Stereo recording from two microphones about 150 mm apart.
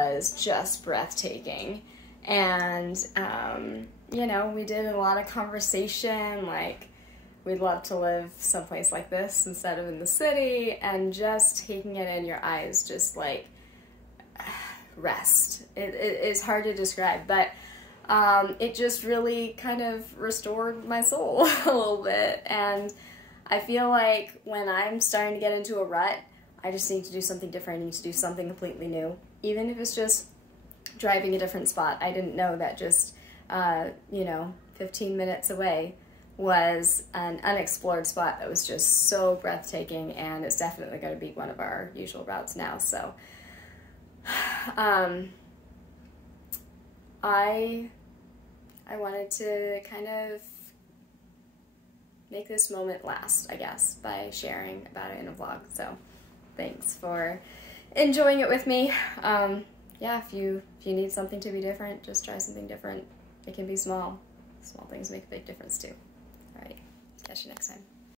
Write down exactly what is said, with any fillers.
was just breathtaking. And, um, you know, we did a lot of conversation, like, we'd love to live someplace like this instead of in the city, and just taking it in, your eyes just, like, rest. It, it, it's hard to describe, but um, it just really kind of restored my soul a little bit. And I feel like when I'm starting to get into a rut, I just need to do something different. I need to do something completely new, even if it's just driving a different spot. I didn't know that just, uh, you know, fifteen minutes away was an unexplored spot that was just so breathtaking, and it's definitely going to be one of our usual routes now. So um, I, I wanted to kind of make this moment last, I guess, by sharing about it in a vlog. So thanks for enjoying it with me. Um, yeah, if you, if you need something to be different, just try something different. It can be small. Small things make a big difference too. All right, catch you next time.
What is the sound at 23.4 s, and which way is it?
A woman's voice, 25° left (ahead or behind).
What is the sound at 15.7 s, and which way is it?
Speech, 20° left (ahead or behind).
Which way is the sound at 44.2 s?
15° left (ahead or behind).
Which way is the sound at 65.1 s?
25° left (ahead or behind).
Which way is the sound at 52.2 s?
20° left (ahead or behind).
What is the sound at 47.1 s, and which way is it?
A woman's voice, 15° left (ahead or behind).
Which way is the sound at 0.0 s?
20° left (ahead or behind).